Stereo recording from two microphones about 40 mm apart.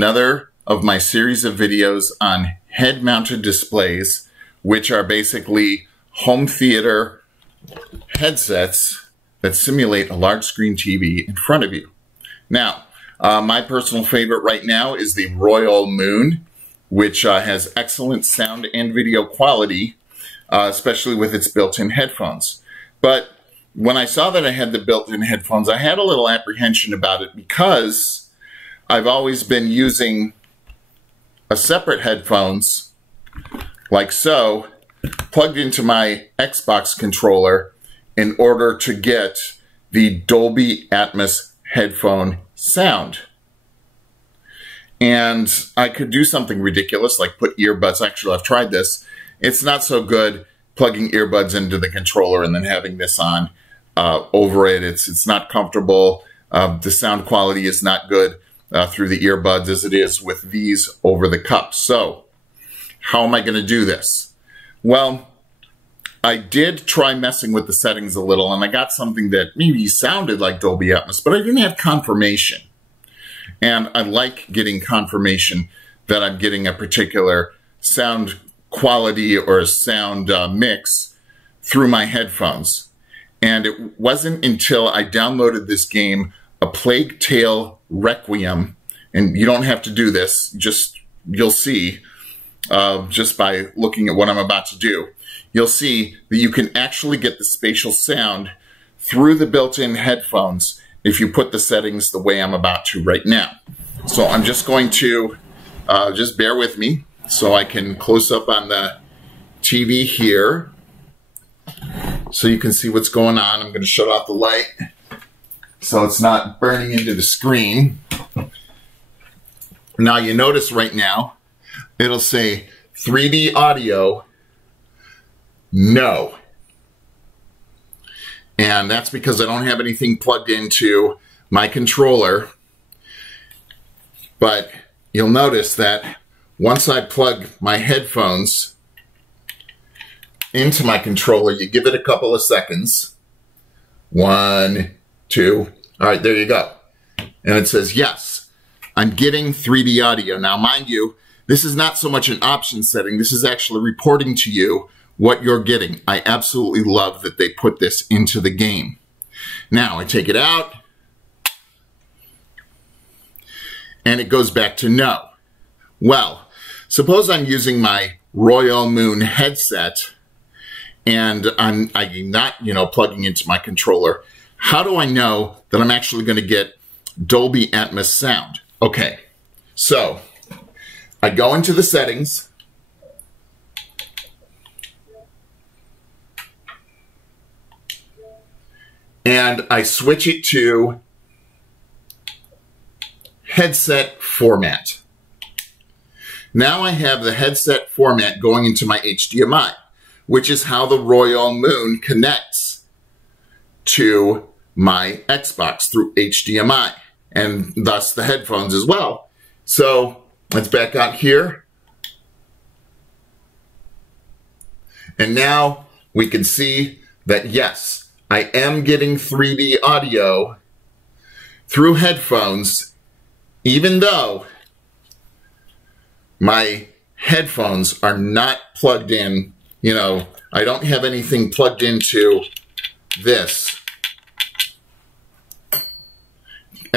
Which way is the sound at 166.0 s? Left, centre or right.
Left.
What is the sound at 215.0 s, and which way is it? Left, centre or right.
Speech, left.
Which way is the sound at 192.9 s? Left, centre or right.
Left.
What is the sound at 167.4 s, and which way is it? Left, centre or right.
Speech, left.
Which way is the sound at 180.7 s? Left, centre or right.
Left.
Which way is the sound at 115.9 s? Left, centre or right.
Left.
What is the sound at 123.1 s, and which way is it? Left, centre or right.
Speech, left.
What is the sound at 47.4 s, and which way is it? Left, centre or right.
Speech, right.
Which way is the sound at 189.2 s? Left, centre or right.
Left.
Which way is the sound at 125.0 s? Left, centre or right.
Left.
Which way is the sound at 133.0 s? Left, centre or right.
Left.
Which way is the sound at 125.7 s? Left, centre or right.
Left.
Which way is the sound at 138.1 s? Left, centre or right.
Left.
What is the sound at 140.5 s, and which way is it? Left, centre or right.
Speech, left.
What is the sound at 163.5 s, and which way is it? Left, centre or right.
Speech, left.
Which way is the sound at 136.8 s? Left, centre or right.
Left.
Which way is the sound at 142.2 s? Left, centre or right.
Left.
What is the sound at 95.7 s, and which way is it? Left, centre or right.
Speech, centre.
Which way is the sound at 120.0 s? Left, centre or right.
Left.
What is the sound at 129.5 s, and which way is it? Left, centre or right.
Speech, left.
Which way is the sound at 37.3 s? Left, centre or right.
Right.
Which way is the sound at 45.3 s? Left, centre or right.
Centre.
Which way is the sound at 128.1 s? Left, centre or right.
Left.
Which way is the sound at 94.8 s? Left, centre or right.
Right.